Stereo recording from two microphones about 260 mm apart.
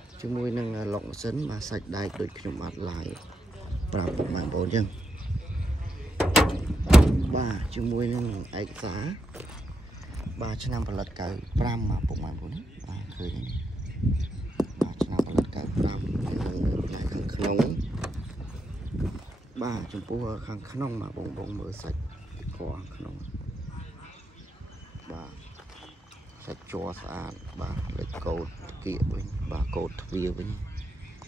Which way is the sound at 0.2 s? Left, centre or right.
Centre.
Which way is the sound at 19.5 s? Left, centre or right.
Centre.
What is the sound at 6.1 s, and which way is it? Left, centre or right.
Door, centre.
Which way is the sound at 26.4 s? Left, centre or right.
Centre.